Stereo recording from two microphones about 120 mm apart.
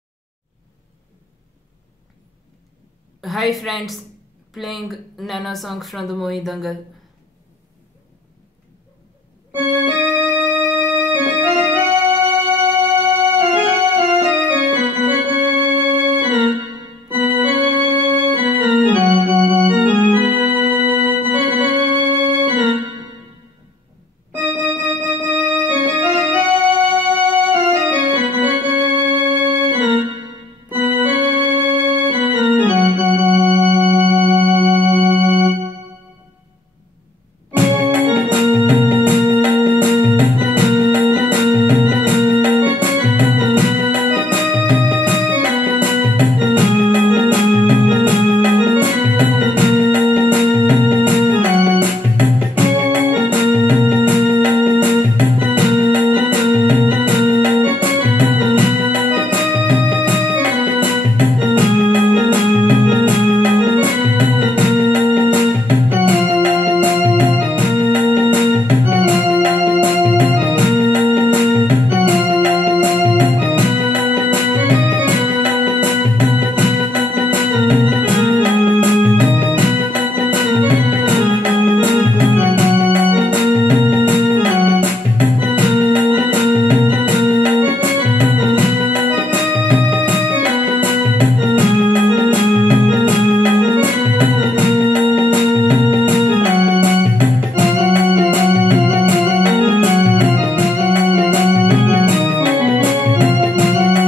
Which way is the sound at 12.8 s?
15° right (ahead or behind).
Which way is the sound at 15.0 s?
35° right (ahead or behind).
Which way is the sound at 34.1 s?
15° right (ahead or behind).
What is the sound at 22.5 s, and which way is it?
Music, 40° right (ahead or behind).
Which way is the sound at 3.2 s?
Centre (ahead or behind).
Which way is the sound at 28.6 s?
15° right (ahead or behind).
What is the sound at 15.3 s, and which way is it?
Music, 15° right (ahead or behind).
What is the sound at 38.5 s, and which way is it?
Music, 15° right (ahead or behind).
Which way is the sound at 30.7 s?
15° right (ahead or behind).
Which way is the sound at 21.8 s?
45° right (ahead or behind).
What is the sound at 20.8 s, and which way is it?
Music, 15° right (ahead or behind).